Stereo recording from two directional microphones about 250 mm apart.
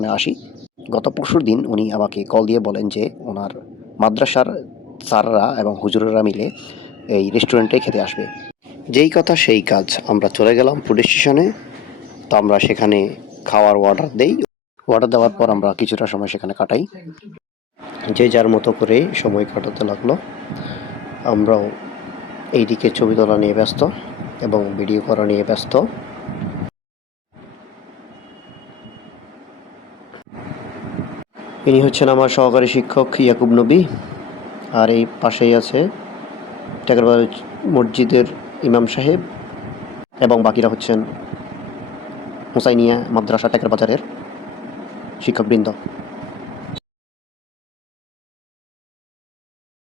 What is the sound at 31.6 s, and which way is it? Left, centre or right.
Speech, left.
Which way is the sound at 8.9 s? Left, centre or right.
Left.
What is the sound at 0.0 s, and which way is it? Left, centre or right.
Speech, left.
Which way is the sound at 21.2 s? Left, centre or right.
Left.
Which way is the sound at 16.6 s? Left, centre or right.
Left.